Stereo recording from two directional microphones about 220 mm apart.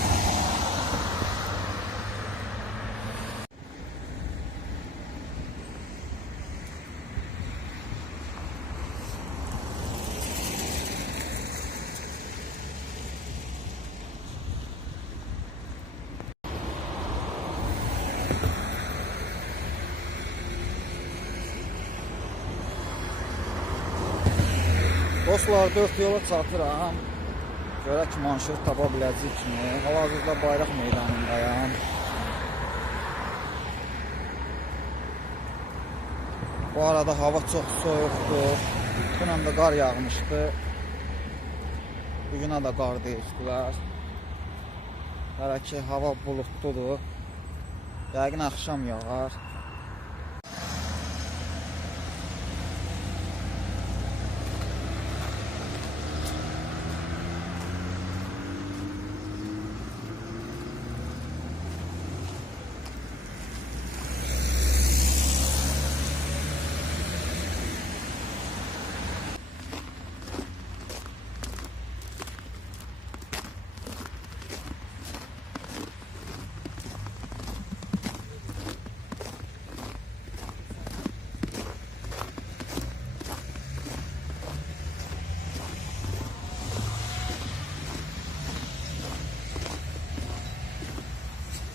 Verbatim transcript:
Dostlar, dört yola çatıram. Görək manşet tapa biləcək kimi. Hal-hazırda bayraq meydanındayam. Bu arada hava çox soyuqdur. Dünən də qar yağmışdı. Bugünə də qar deyişdilər. Hələ ki hava bulutludur. Yəqin axşam yağar.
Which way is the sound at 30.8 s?
25° right (ahead or behind).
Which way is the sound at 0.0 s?
40° right (ahead or behind).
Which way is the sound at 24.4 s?
30° right (ahead or behind).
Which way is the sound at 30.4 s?
5° right (ahead or behind).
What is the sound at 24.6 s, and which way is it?
Vehicle, 50° right (ahead or behind).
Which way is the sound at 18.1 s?
50° right (ahead or behind).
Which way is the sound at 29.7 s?
45° right (ahead or behind).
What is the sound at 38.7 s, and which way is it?
Vehicle, 50° right (ahead or behind).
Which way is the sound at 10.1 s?
35° right (ahead or behind).